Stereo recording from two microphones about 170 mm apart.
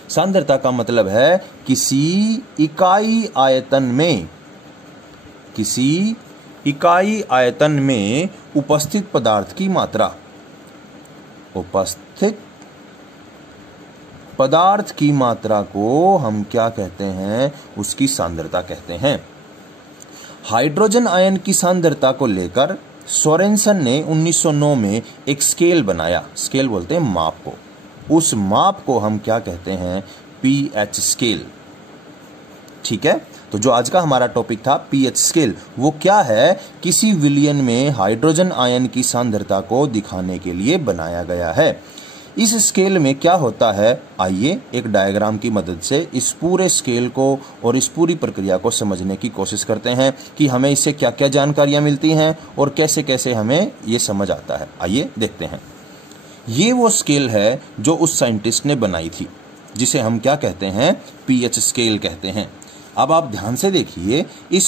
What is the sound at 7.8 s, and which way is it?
Speech, 20° right (ahead or behind).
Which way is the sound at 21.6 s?
30° right (ahead or behind).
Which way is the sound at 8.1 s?
30° right (ahead or behind).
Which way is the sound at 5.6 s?
25° right (ahead or behind).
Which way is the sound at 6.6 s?
10° right (ahead or behind).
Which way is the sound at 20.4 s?
30° right (ahead or behind).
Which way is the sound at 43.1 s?
25° right (ahead or behind).